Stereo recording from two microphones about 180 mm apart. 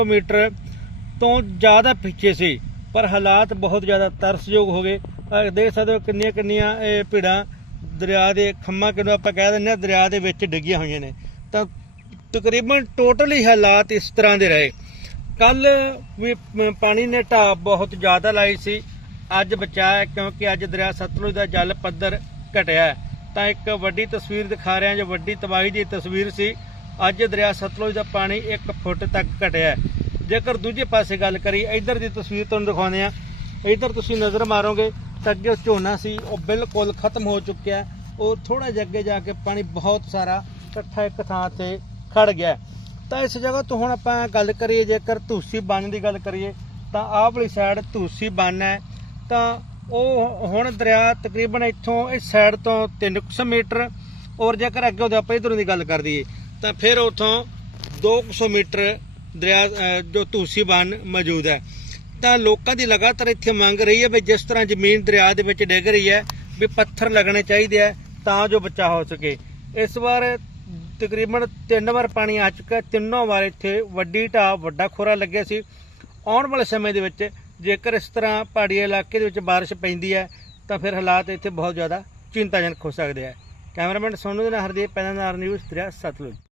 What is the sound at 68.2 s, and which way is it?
Speech, 20° right (ahead or behind).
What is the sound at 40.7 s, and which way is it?
Speech, 30° left (ahead or behind).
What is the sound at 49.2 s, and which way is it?
Speech, 70° right (ahead or behind).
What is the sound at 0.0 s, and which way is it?
Speech, 75° right (ahead or behind).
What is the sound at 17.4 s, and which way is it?
Speech, 25° right (ahead or behind).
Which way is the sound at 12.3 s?
65° right (ahead or behind).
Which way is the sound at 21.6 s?
10° right (ahead or behind).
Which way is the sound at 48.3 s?
50° right (ahead or behind).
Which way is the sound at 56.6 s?
55° right (ahead or behind).